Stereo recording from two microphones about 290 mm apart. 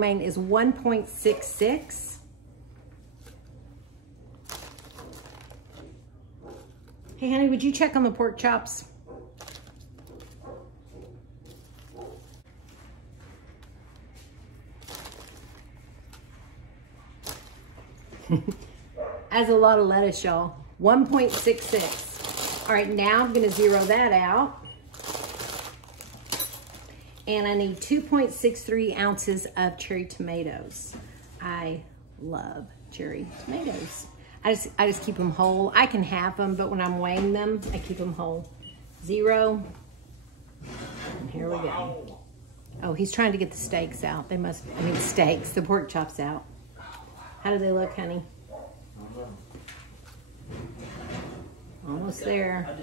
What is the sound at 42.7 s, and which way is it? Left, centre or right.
A woman's voice, right.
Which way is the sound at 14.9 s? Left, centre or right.
Centre.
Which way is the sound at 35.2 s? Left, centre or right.
Right.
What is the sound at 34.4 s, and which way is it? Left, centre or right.
Speech, right.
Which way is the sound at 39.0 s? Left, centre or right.
Right.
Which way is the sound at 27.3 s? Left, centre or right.
Right.